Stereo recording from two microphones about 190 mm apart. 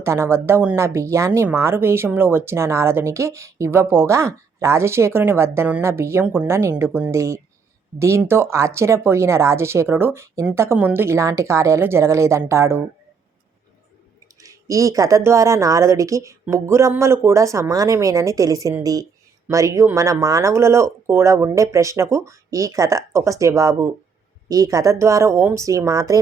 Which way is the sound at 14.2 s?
15° right (ahead or behind).